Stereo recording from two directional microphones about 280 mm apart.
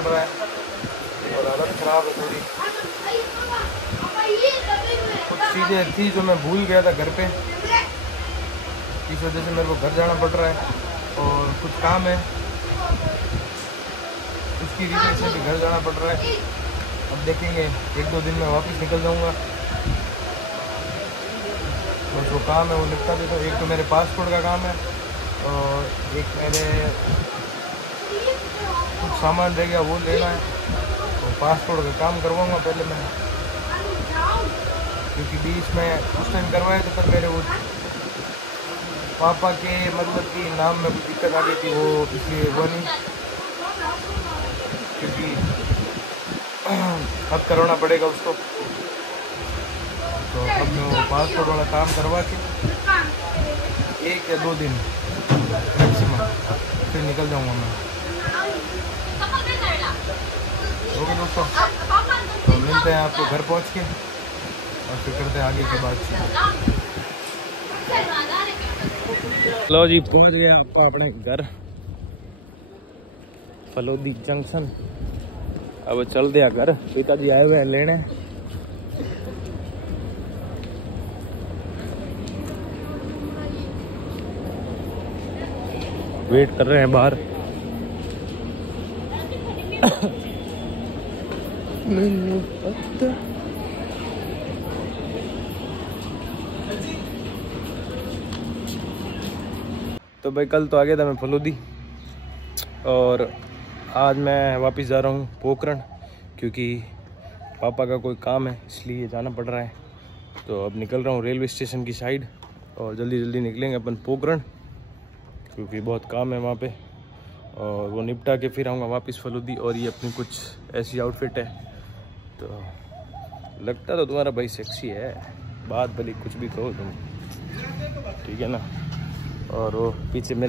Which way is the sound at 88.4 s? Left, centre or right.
Centre.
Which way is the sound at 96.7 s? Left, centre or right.
Centre.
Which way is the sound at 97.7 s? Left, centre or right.
Centre.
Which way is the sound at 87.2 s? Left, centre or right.
Centre.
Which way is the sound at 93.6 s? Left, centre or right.
Centre.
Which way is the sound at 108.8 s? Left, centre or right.
Centre.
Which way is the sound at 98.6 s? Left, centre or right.
Centre.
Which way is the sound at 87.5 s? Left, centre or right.
Centre.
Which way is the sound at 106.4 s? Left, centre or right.
Centre.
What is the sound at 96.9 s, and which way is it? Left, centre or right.
Music, centre.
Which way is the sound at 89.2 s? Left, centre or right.
Centre.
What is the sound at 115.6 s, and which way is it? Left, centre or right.
Speech, centre.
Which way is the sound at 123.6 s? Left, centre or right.
Centre.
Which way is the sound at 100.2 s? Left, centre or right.
Centre.